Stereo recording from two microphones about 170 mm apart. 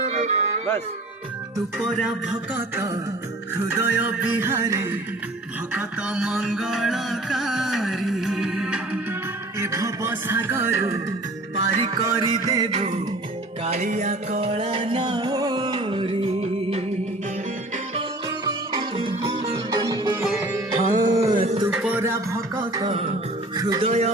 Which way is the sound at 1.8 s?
Centre (ahead or behind).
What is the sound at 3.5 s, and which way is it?
Music, 15° right (ahead or behind).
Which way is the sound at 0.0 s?
40° right (ahead or behind).